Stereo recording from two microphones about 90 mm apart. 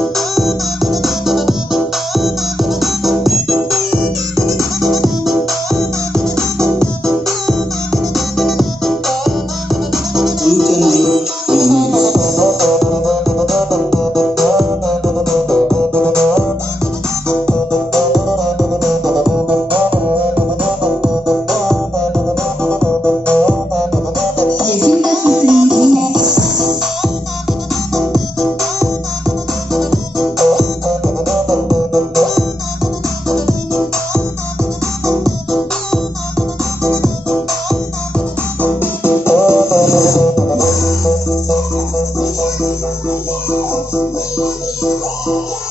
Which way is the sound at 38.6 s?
25° left (ahead or behind).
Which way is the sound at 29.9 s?
Centre (ahead or behind).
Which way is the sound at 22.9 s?
10° left (ahead or behind).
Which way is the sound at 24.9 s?
5° right (ahead or behind).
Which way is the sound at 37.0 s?
5° left (ahead or behind).